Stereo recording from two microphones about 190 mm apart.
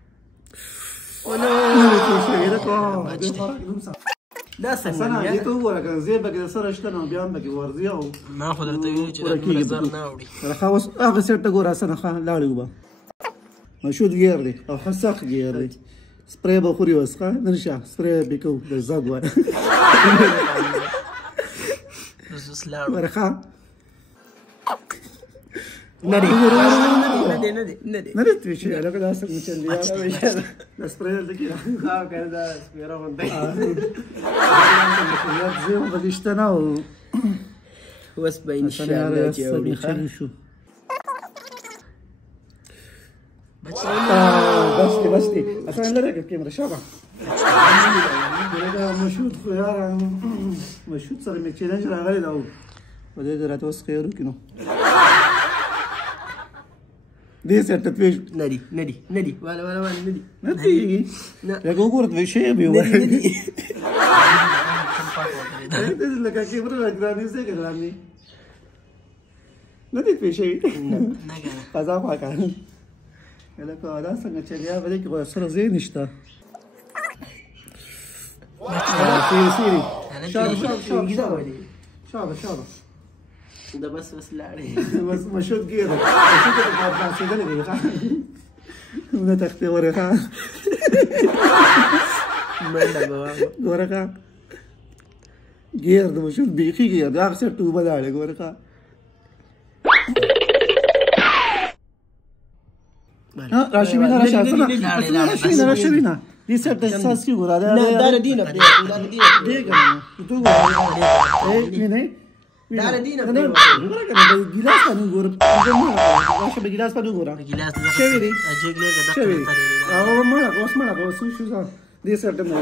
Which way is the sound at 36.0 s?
5° left (ahead or behind).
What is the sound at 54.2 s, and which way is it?
Speech, 20° left (ahead or behind).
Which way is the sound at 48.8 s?
10° left (ahead or behind).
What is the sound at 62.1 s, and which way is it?
Speech, centre (ahead or behind).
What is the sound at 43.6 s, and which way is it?
A man's voice, 5° left (ahead or behind).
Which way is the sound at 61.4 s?
5° right (ahead or behind).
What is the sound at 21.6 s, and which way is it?
Gasp, 5° left (ahead or behind).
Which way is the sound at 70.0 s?
5° left (ahead or behind).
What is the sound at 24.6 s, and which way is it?
Sneeze, centre (ahead or behind).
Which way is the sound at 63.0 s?
15° right (ahead or behind).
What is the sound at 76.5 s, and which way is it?
Dog, 5° right (ahead or behind).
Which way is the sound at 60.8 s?
Centre (ahead or behind).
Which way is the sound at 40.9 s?
Centre (ahead or behind).